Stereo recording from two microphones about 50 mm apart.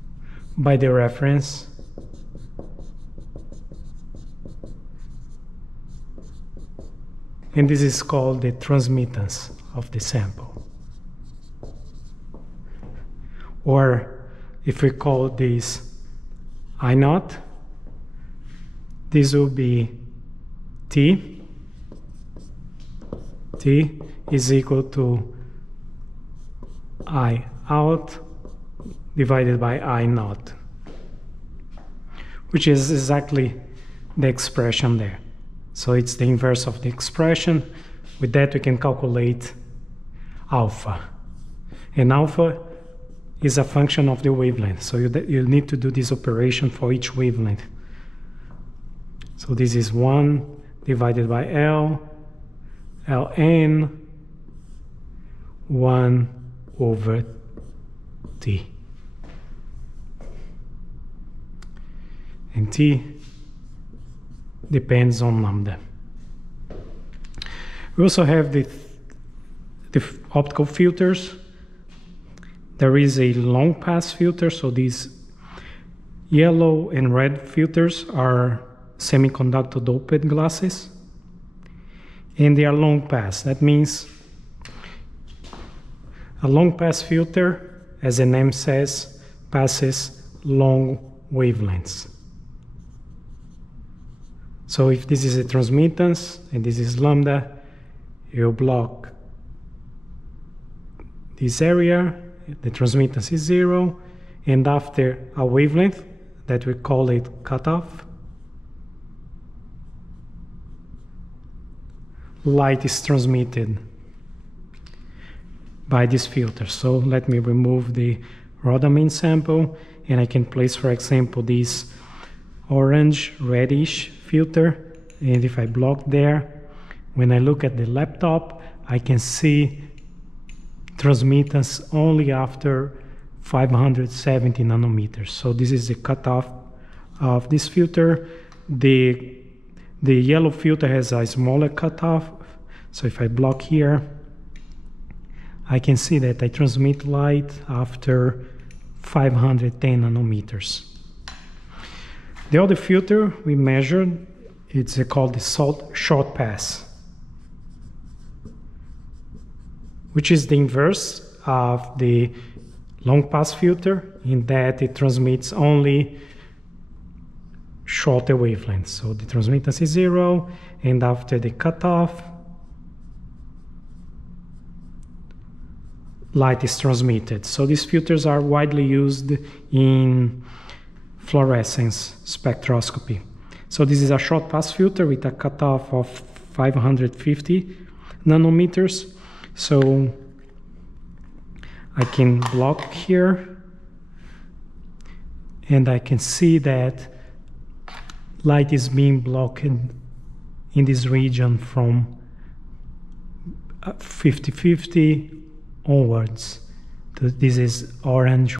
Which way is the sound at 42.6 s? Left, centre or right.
Centre.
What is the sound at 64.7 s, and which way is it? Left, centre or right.
Speech, centre.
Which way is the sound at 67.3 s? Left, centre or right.
Centre.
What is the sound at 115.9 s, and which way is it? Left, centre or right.
A man's voice, centre.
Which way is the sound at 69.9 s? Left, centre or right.
Centre.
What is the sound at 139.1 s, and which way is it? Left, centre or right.
A man's voice, centre.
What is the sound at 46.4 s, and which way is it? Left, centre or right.
Speech, centre.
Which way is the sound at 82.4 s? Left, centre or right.
Centre.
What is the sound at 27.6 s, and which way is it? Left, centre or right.
Speech, centre.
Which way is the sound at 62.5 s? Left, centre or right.
Centre.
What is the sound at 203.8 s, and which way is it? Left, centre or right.
Speech, centre.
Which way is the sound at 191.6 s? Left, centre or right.
Centre.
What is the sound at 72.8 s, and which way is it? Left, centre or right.
A man's voice, centre.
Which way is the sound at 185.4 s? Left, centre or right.
Centre.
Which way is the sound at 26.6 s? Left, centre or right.
Centre.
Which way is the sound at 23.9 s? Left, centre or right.
Right.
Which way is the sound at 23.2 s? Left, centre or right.
Centre.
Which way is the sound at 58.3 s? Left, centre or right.
Centre.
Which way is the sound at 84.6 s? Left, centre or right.
Centre.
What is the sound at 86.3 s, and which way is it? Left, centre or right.
A man's voice, centre.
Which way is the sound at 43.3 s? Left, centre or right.
Centre.